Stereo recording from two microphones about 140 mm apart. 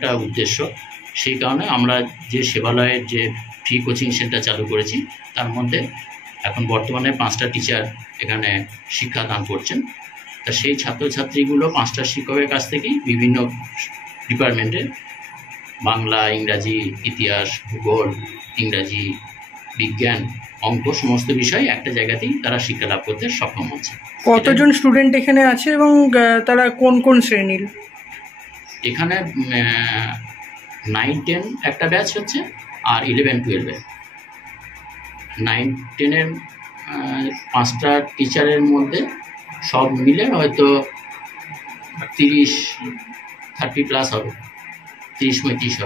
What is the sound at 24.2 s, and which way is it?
Speech, 5° left (ahead or behind).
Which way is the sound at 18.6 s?
30° right (ahead or behind).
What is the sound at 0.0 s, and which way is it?
Speech, 30° right (ahead or behind).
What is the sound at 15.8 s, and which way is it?
Speech, 25° right (ahead or behind).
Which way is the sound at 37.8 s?
30° right (ahead or behind).